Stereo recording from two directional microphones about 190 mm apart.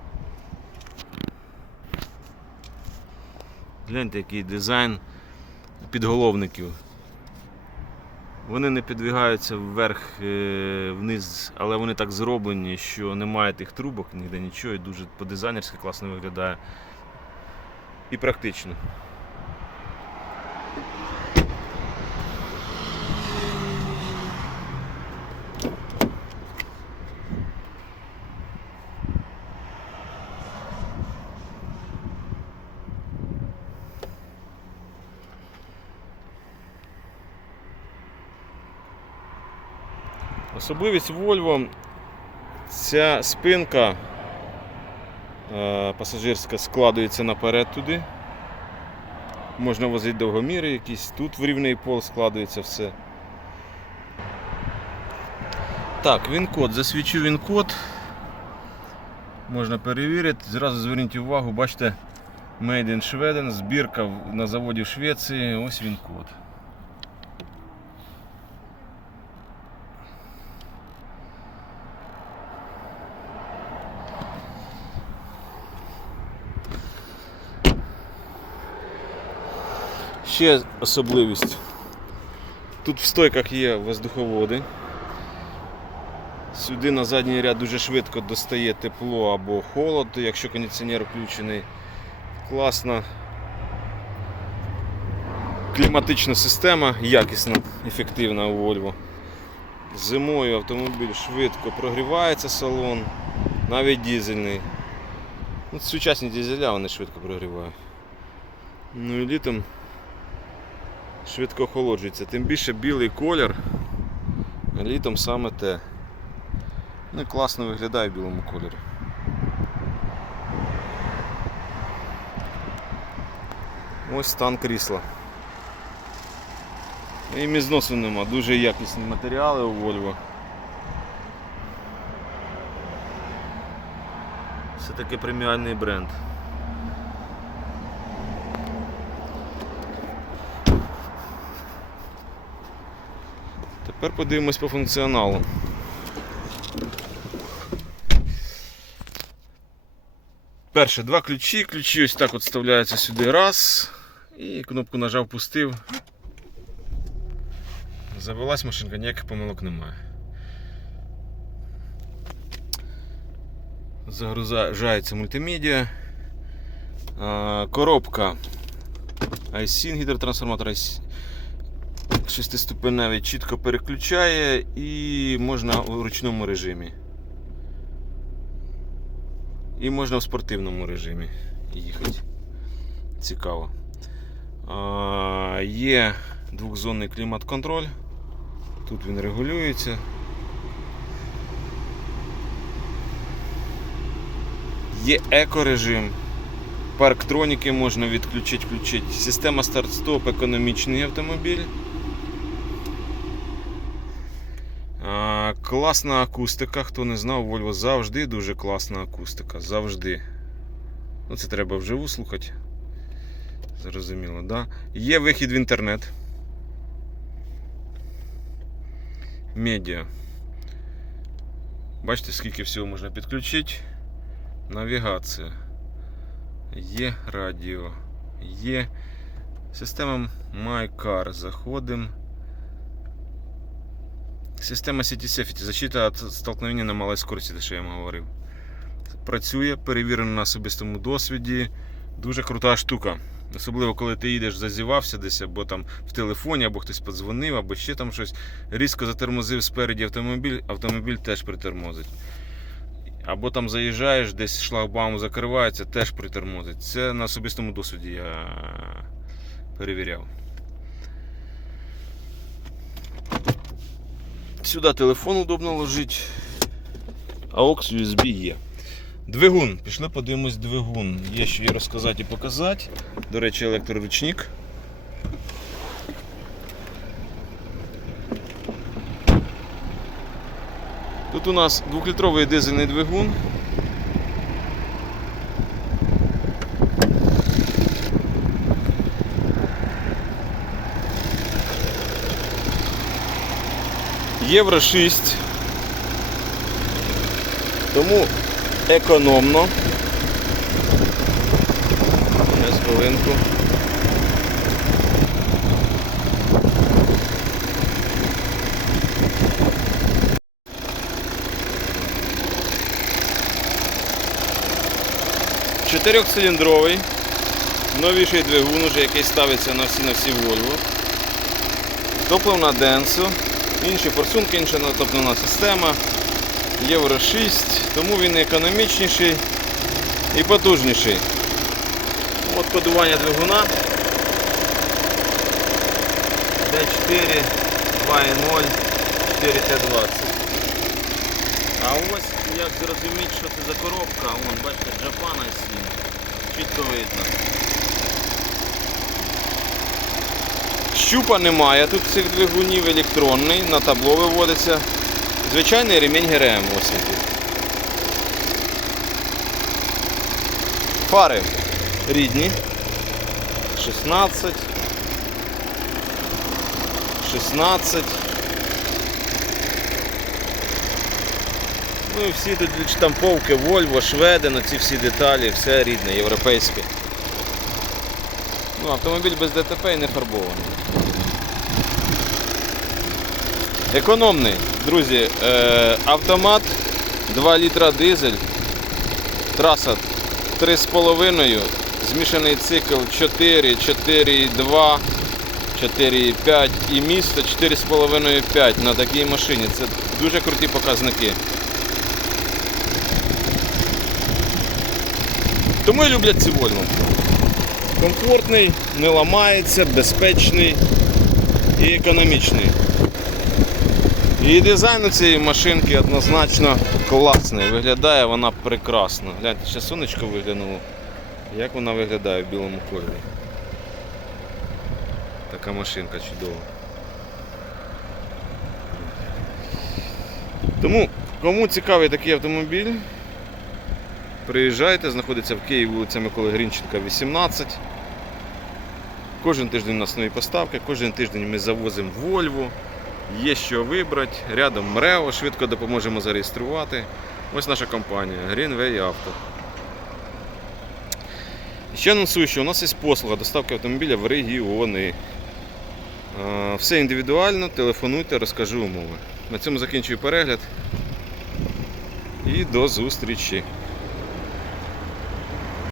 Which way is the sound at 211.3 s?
15° left (ahead or behind).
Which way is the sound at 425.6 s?
Centre (ahead or behind).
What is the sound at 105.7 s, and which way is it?
Speech, centre (ahead or behind).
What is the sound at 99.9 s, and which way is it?
Speech, centre (ahead or behind).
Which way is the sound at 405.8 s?
5° left (ahead or behind).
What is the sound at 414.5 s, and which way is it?
Speech, 30° left (ahead or behind).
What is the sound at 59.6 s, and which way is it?
Speech, 10° right (ahead or behind).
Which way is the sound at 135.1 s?
5° right (ahead or behind).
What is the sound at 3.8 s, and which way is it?
Speech, 5° right (ahead or behind).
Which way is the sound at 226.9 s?
10° left (ahead or behind).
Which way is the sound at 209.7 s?
15° left (ahead or behind).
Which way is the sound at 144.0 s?
5° left (ahead or behind).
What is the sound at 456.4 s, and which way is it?
Speech, 5° right (ahead or behind).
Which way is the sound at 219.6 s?
15° left (ahead or behind).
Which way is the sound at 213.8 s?
20° left (ahead or behind).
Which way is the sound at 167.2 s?
10° left (ahead or behind).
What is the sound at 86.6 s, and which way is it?
Speech, 5° right (ahead or behind).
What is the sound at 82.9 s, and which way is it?
Speech, 20° left (ahead or behind).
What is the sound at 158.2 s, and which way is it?
Speech, centre (ahead or behind).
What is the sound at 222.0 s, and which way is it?
Speech, 10° left (ahead or behind).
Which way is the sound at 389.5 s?
5° left (ahead or behind).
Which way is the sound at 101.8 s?
Centre (ahead or behind).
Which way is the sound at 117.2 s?
Centre (ahead or behind).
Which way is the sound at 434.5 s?
5° right (ahead or behind).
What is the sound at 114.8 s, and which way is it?
Speech, 5° right (ahead or behind).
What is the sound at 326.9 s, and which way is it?
Speech, 5° left (ahead or behind).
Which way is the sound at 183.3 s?
10° left (ahead or behind).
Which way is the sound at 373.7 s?
5° right (ahead or behind).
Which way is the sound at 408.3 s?
50° left (ahead or behind).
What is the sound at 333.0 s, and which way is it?
Speech, 5° right (ahead or behind).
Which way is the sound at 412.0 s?
45° left (ahead or behind).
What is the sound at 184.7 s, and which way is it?
Speech, 5° left (ahead or behind).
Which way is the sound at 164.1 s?
5° left (ahead or behind).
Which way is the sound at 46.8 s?
Centre (ahead or behind).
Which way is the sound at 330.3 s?
10° left (ahead or behind).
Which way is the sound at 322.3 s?
Centre (ahead or behind).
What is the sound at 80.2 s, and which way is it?
Speech, 15° left (ahead or behind).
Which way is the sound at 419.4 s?
Centre (ahead or behind).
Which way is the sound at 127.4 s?
5° left (ahead or behind).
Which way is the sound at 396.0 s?
Centre (ahead or behind).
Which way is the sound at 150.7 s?
10° left (ahead or behind).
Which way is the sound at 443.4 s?
Centre (ahead or behind).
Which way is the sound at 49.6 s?
5° right (ahead or behind).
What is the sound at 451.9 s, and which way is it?
Speech, centre (ahead or behind).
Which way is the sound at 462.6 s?
10° right (ahead or behind).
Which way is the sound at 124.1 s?
15° left (ahead or behind).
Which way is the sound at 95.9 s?
10° left (ahead or behind).